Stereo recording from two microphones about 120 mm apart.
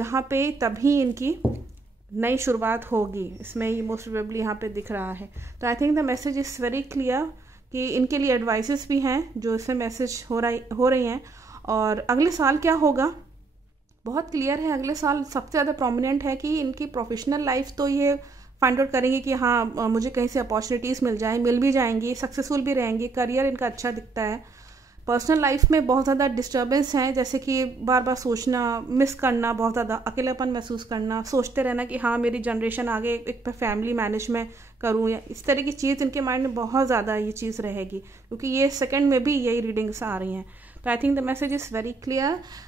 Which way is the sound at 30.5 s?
40° right (ahead or behind).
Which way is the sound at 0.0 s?
25° right (ahead or behind).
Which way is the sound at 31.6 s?
15° right (ahead or behind).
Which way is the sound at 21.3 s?
25° right (ahead or behind).